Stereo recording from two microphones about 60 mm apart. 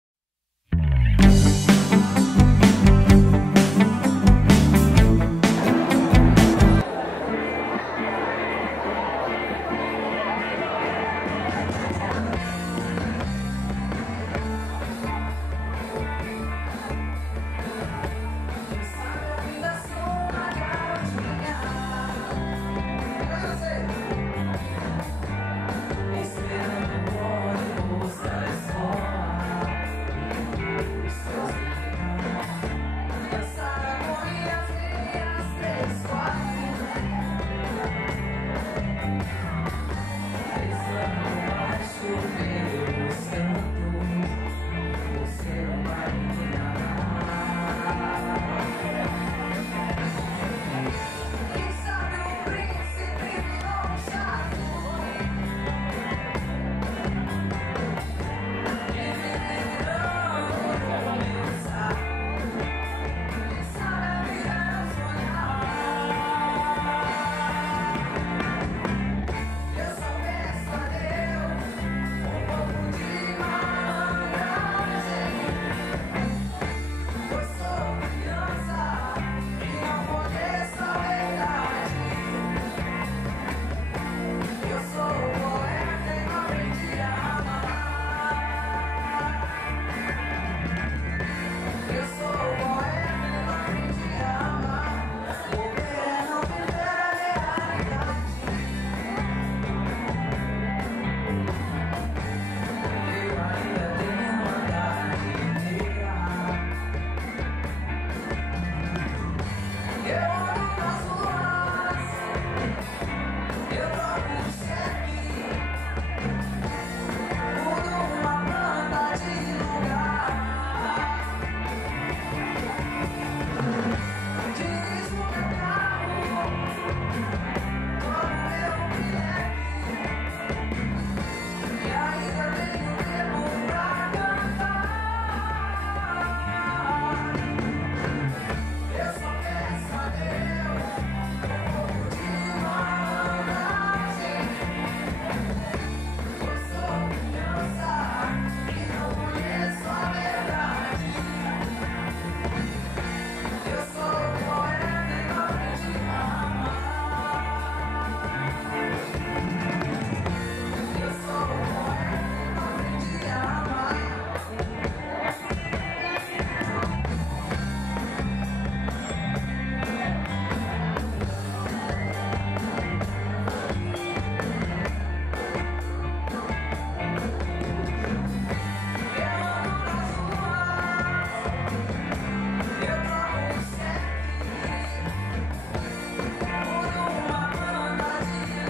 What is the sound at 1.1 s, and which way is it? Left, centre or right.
Music, centre.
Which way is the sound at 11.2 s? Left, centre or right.
Left.